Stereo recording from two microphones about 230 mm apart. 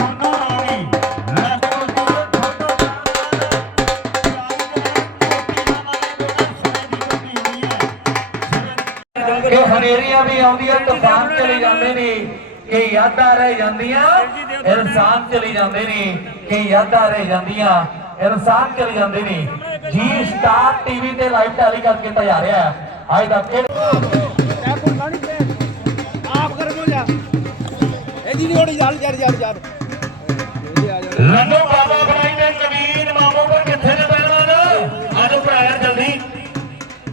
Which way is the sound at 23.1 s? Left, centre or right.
Right.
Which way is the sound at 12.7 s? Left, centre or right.
Right.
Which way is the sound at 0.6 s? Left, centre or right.
Centre.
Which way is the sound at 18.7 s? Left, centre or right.
Right.